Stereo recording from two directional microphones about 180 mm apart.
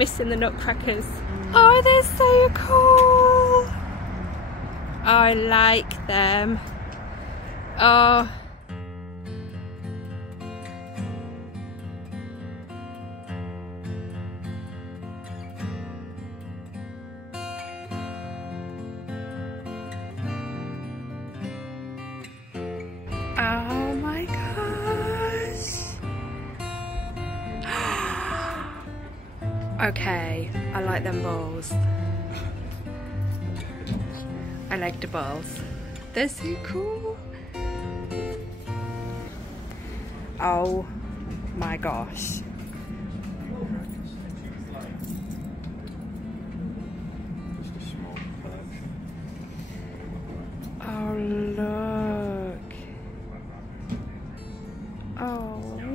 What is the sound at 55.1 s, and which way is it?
Music, 15° left (ahead or behind).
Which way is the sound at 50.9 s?
10° left (ahead or behind).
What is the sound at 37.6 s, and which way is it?
Music, 5° right (ahead or behind).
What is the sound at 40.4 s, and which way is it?
Speech, 15° left (ahead or behind).